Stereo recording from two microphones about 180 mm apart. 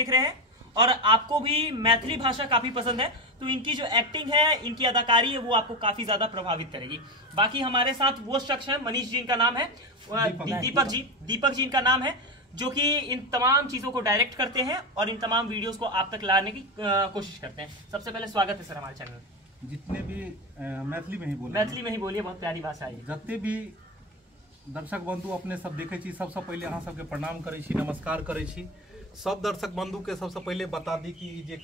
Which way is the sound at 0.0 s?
20° right (ahead or behind).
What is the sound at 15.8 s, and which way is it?
Speech, 25° right (ahead or behind).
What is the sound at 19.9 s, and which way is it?
Speech, 10° right (ahead or behind).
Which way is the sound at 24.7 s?
10° right (ahead or behind).